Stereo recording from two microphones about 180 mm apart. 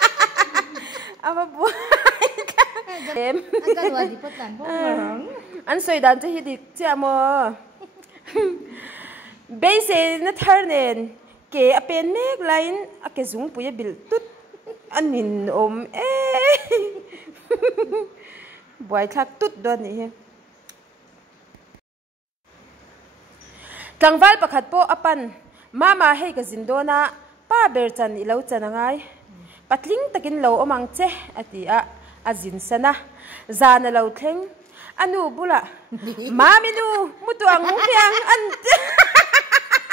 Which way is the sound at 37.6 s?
20° right (ahead or behind).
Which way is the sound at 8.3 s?
Centre (ahead or behind).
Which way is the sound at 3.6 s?
20° right (ahead or behind).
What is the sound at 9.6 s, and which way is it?
A woman's voice, 10° right (ahead or behind).